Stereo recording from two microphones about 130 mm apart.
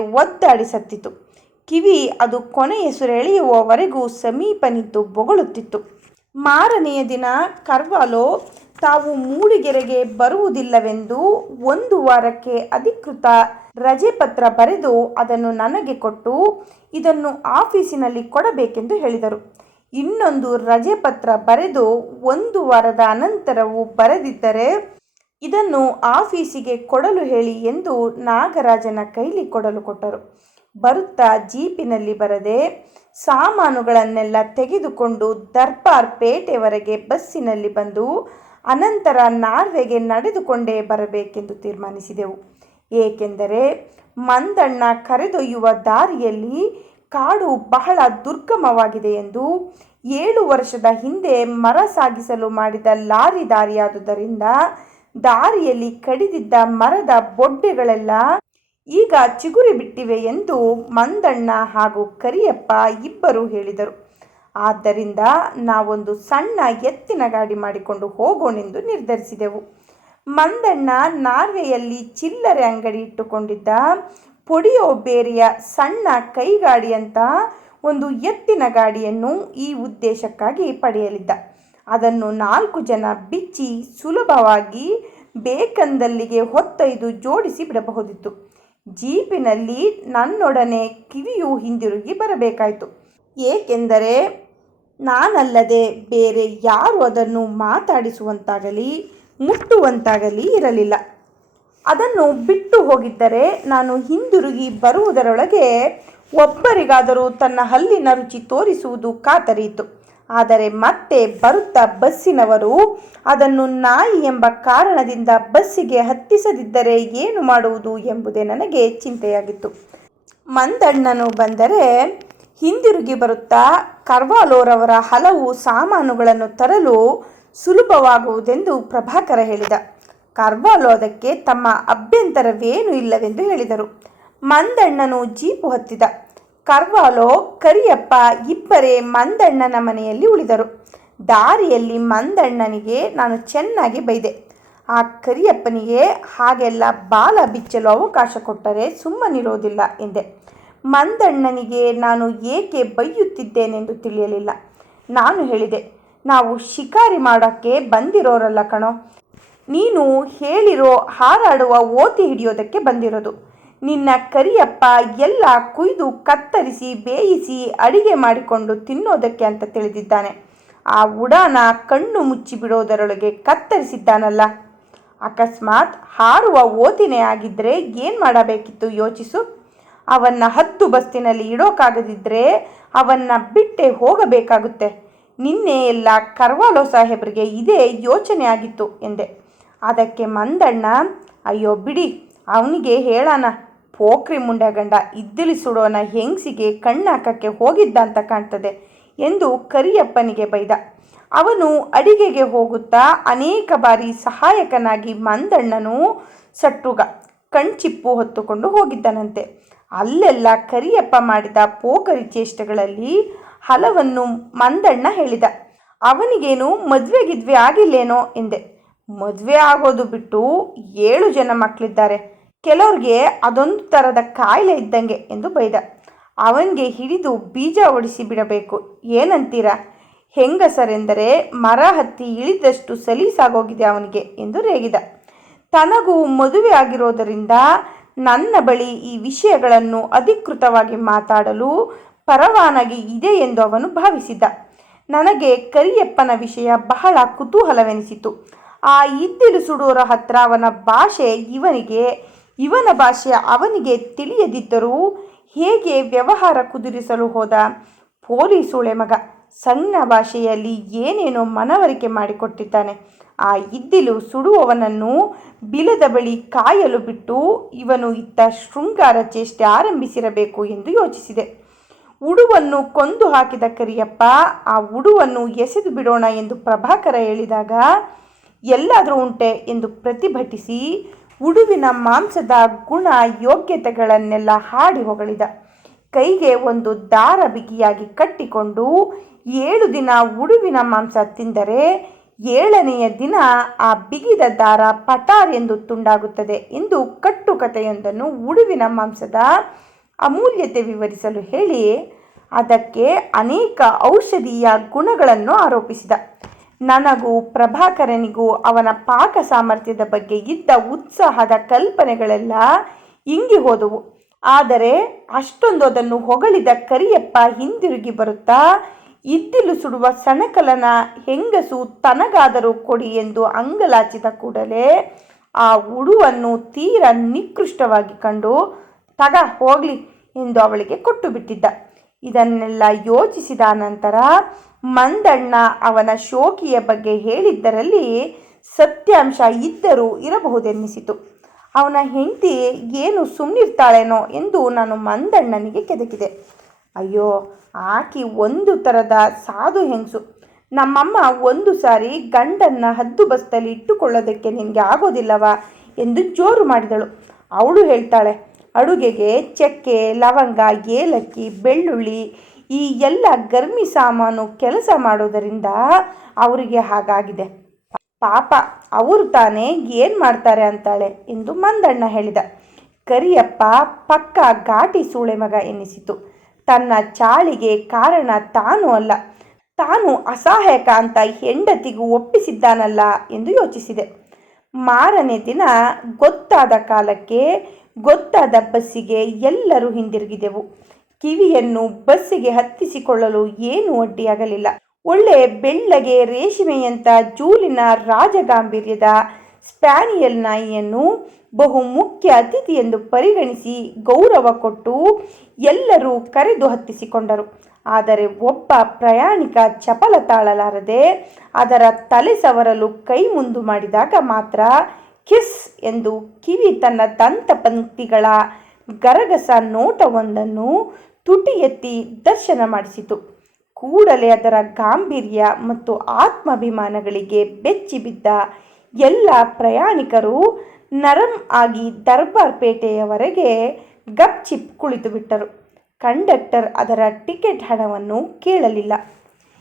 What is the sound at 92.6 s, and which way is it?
A woman's voice, 15° right (ahead or behind).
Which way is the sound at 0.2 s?
5° right (ahead or behind).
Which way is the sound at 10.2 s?
10° right (ahead or behind).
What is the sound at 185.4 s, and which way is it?
A woman's voice, 5° right (ahead or behind).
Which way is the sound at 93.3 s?
30° right (ahead or behind).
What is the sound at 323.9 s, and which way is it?
A woman's voice, 15° right (ahead or behind).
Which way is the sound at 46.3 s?
10° right (ahead or behind).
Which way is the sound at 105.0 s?
15° right (ahead or behind).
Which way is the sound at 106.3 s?
10° right (ahead or behind).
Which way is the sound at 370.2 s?
15° right (ahead or behind).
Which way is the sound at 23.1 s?
10° right (ahead or behind).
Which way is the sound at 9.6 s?
15° left (ahead or behind).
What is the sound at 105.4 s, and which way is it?
A woman's voice, 25° right (ahead or behind).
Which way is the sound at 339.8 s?
15° right (ahead or behind).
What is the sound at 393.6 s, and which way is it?
A woman's voice, 15° right (ahead or behind).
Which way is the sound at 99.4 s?
5° right (ahead or behind).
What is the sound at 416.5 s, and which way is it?
A woman's voice, 15° right (ahead or behind).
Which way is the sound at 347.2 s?
15° right (ahead or behind).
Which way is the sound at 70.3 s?
5° right (ahead or behind).